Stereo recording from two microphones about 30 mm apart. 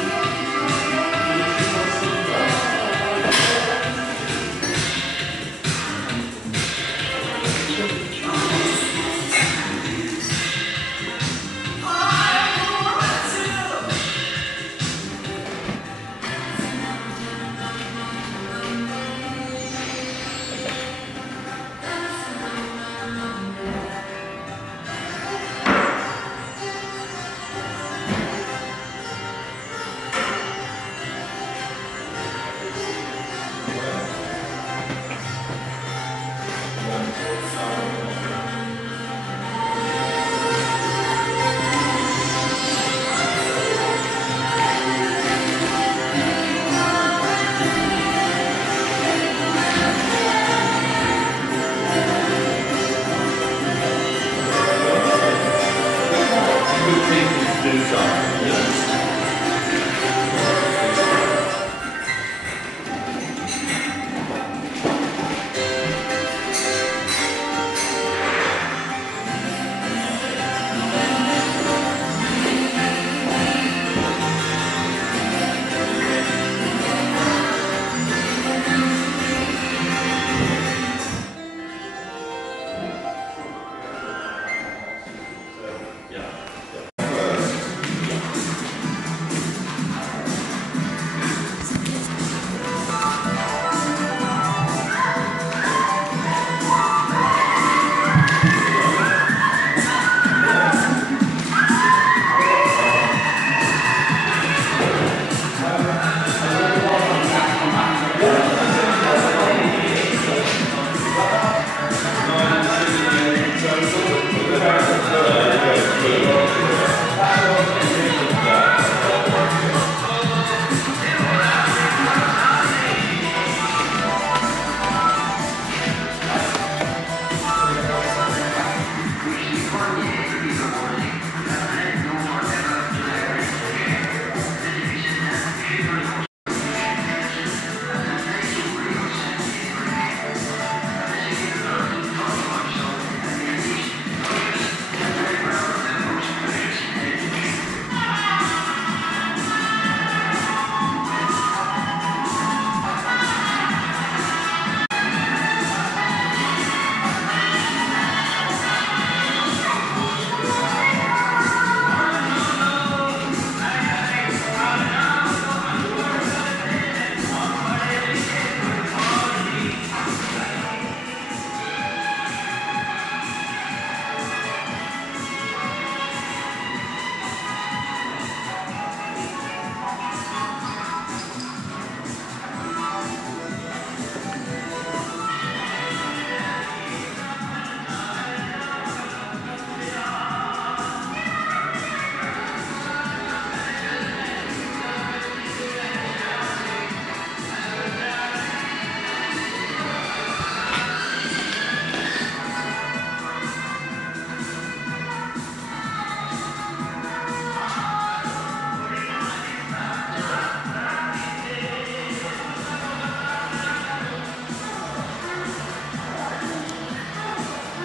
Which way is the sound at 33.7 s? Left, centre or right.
Centre.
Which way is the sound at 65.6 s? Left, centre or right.
Centre.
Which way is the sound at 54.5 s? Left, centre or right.
Centre.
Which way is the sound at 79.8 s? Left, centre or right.
Centre.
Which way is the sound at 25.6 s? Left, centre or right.
Left.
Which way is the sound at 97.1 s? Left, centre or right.
Centre.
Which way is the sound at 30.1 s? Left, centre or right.
Centre.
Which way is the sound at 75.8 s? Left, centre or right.
Centre.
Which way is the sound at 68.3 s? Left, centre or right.
Centre.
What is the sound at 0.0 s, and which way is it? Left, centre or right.
Music, centre.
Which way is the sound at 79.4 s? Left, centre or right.
Centre.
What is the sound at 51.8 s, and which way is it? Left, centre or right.
Music, centre.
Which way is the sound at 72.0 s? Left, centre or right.
Centre.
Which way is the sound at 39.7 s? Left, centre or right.
Centre.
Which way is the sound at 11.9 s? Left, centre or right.
Centre.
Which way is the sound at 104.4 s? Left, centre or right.
Centre.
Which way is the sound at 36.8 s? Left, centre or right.
Left.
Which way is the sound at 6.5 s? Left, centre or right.
Centre.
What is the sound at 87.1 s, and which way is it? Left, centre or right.
Music, centre.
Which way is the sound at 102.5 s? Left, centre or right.
Centre.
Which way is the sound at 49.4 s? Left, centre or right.
Centre.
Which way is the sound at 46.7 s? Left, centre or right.
Centre.